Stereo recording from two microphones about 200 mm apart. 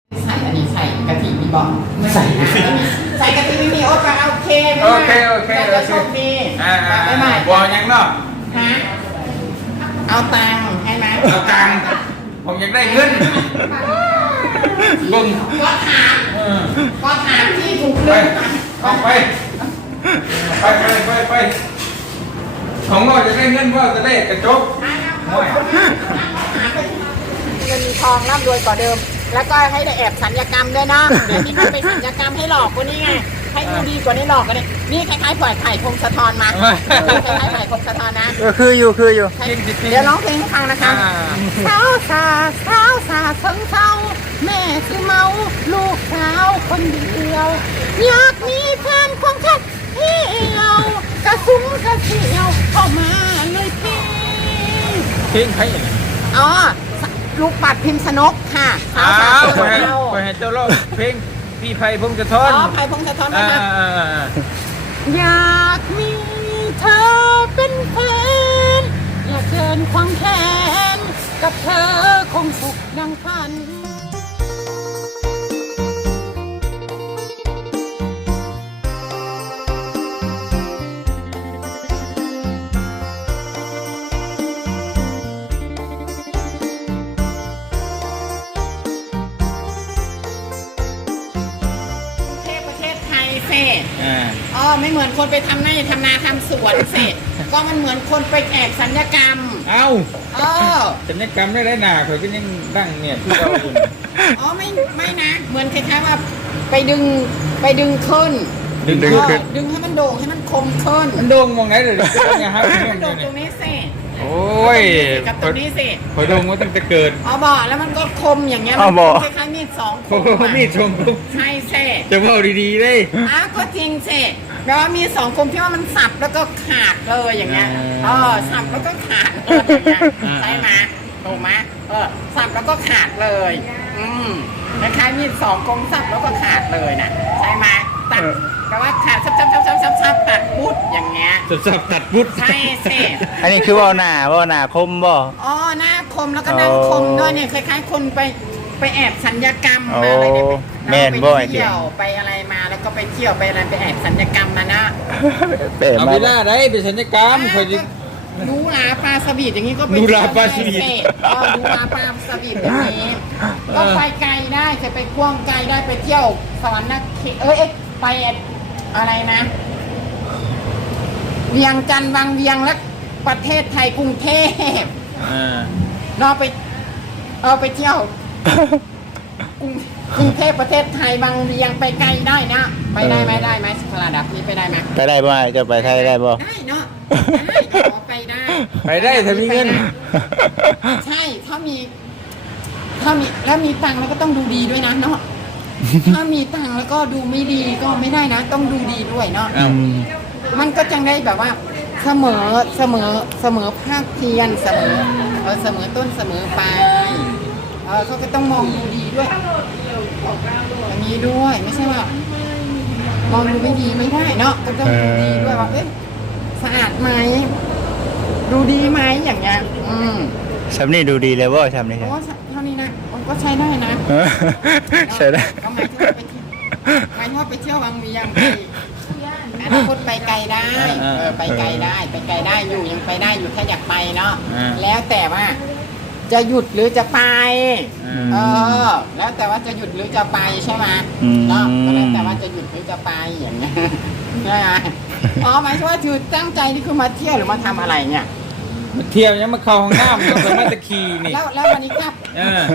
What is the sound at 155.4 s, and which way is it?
Speech, 20° right (ahead or behind).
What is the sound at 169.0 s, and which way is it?
A woman's voice, 20° left (ahead or behind).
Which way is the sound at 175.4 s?
55° right (ahead or behind).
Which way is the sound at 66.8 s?
20° left (ahead or behind).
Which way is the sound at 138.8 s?
35° left (ahead or behind).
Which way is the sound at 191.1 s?
25° left (ahead or behind).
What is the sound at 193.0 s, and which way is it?
A woman's voice, 25° left (ahead or behind).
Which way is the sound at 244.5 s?
25° left (ahead or behind).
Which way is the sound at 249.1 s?
30° right (ahead or behind).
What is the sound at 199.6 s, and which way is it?
Speech, 55° right (ahead or behind).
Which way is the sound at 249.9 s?
40° right (ahead or behind).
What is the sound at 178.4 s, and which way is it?
Speech, 30° right (ahead or behind).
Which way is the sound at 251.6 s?
30° right (ahead or behind).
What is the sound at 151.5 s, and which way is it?
A woman's voice, 60° left (ahead or behind).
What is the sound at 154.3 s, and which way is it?
A woman's voice, 60° left (ahead or behind).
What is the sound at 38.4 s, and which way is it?
Speech, 20° right (ahead or behind).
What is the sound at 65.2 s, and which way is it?
Speech, 15° left (ahead or behind).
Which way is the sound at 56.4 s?
20° left (ahead or behind).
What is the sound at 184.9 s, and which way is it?
Speech, 30° right (ahead or behind).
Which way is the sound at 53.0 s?
35° left (ahead or behind).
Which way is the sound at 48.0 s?
20° left (ahead or behind).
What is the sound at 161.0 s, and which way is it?
Speech, 35° right (ahead or behind).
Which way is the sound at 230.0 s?
35° left (ahead or behind).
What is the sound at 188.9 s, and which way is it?
Speech, 15° right (ahead or behind).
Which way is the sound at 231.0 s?
50° right (ahead or behind).